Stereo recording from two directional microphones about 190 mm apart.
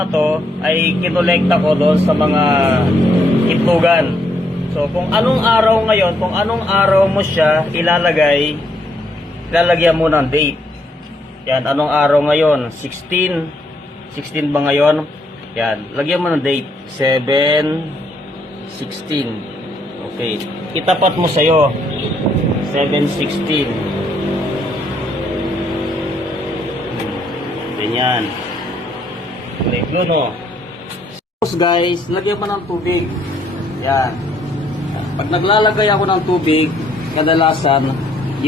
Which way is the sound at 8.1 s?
5° left (ahead or behind).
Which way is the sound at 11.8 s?
5° right (ahead or behind).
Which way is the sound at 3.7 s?
5° right (ahead or behind).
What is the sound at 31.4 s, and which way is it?
A man's voice, 20° left (ahead or behind).